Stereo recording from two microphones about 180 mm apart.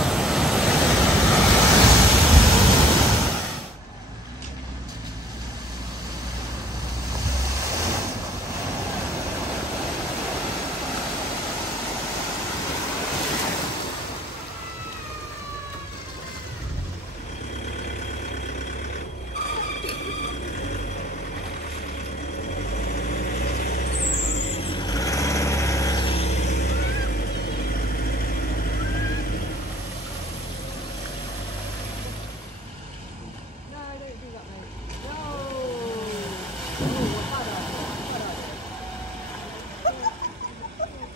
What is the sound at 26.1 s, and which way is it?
Vehicle, 35° left (ahead or behind).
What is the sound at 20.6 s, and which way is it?
Vehicle, 40° left (ahead or behind).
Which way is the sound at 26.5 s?
65° left (ahead or behind).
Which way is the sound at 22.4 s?
45° left (ahead or behind).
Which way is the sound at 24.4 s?
35° left (ahead or behind).